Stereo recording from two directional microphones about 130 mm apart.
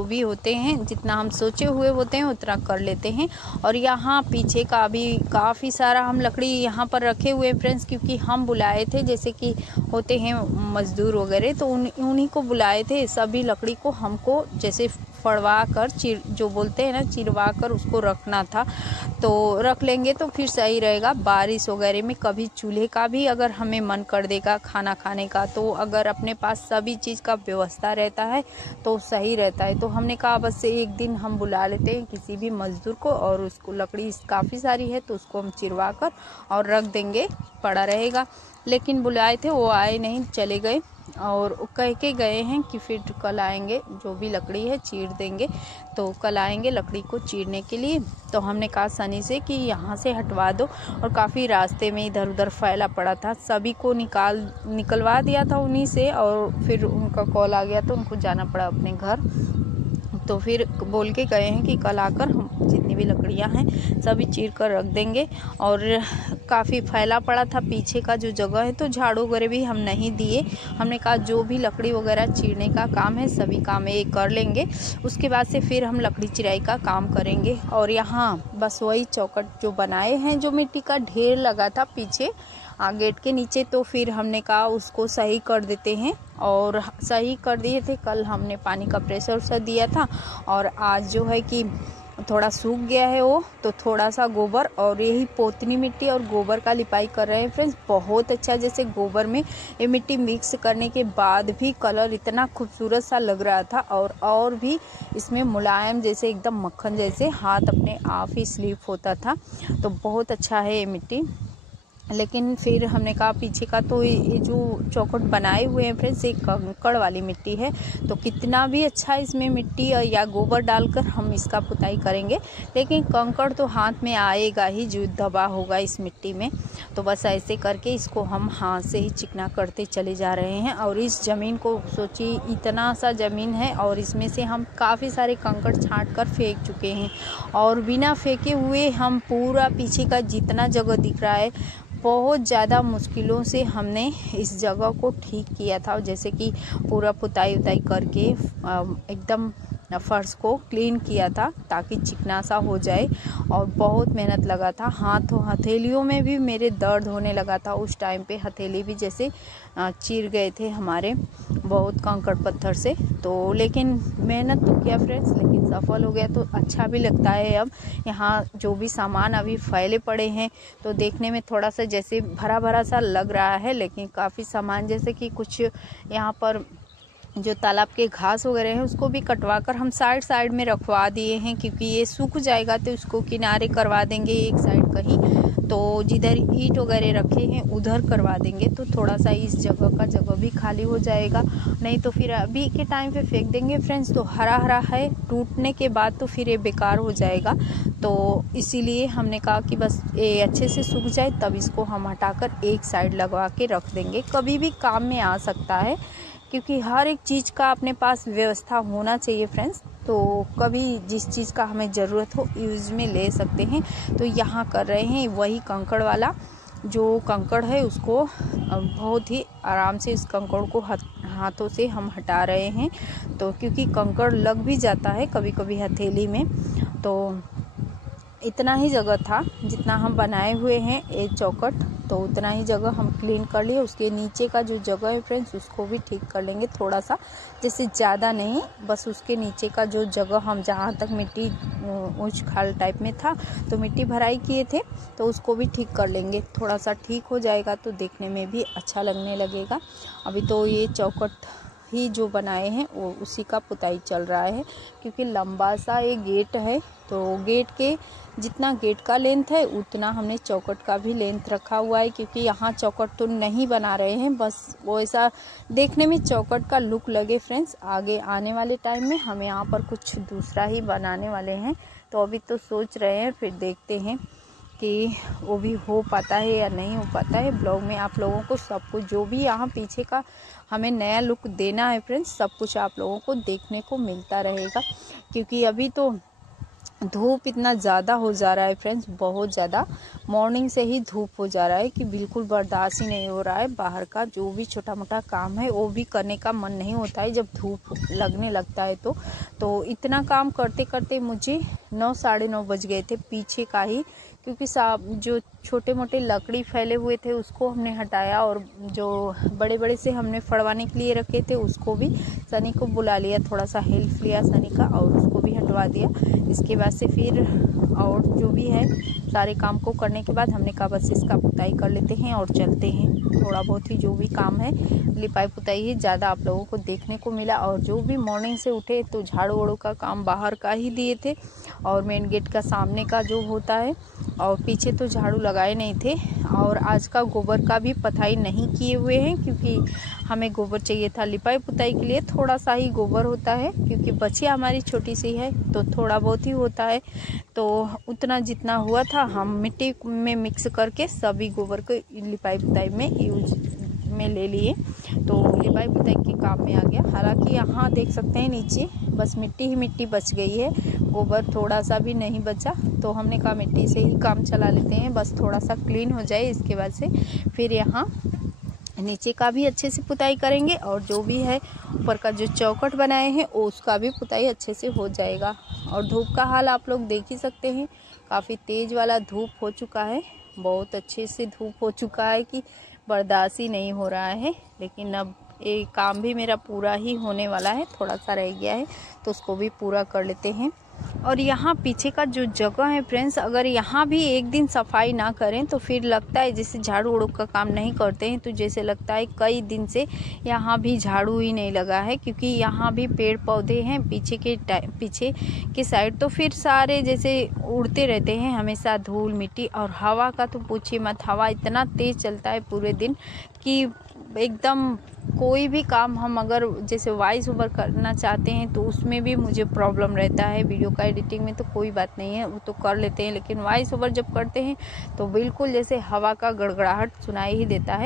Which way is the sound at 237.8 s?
25° right (ahead or behind).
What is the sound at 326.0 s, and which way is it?
Speech, 20° right (ahead or behind).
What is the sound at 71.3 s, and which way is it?
A woman's voice, 10° right (ahead or behind).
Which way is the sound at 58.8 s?
20° right (ahead or behind).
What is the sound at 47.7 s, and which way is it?
A woman's voice, 5° right (ahead or behind).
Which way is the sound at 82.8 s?
15° right (ahead or behind).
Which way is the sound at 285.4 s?
20° right (ahead or behind).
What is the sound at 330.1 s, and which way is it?
Speech, 10° right (ahead or behind).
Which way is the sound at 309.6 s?
30° right (ahead or behind).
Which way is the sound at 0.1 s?
5° right (ahead or behind).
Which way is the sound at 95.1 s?
20° right (ahead or behind).